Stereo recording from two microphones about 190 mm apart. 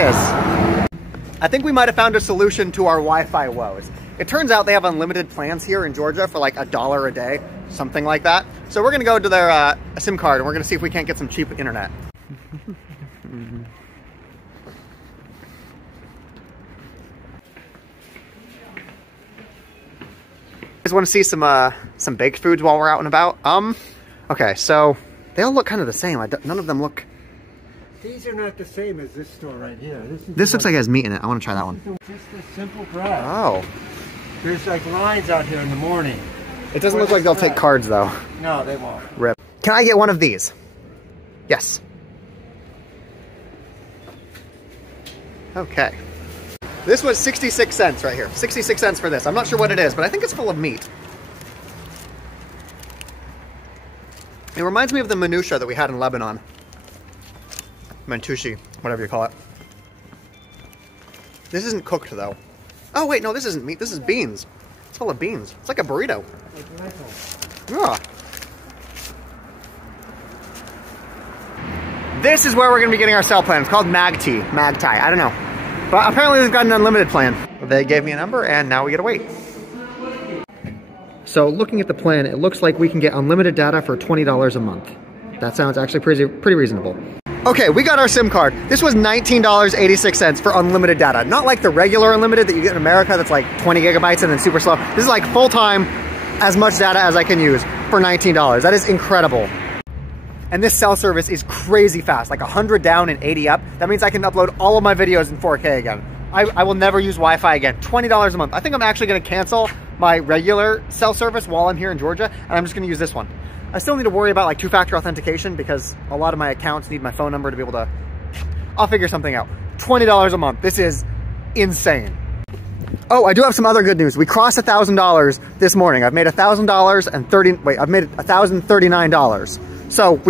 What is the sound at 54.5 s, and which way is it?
A man's voice, 5° left (ahead or behind).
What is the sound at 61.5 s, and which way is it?
Speech, centre (ahead or behind).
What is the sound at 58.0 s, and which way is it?
Speech, 5° right (ahead or behind).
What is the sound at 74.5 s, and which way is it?
A man's voice, 15° left (ahead or behind).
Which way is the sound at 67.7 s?
15° right (ahead or behind).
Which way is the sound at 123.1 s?
5° left (ahead or behind).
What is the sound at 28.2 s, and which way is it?
Speech, 45° left (ahead or behind).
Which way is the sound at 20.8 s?
10° left (ahead or behind).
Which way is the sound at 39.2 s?
10° left (ahead or behind).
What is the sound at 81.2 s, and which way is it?
A man's voice, 10° left (ahead or behind).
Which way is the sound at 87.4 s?
Centre (ahead or behind).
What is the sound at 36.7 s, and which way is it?
Speech, 35° left (ahead or behind).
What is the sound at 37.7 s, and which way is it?
Speech, 10° left (ahead or behind).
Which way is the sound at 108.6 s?
5° left (ahead or behind).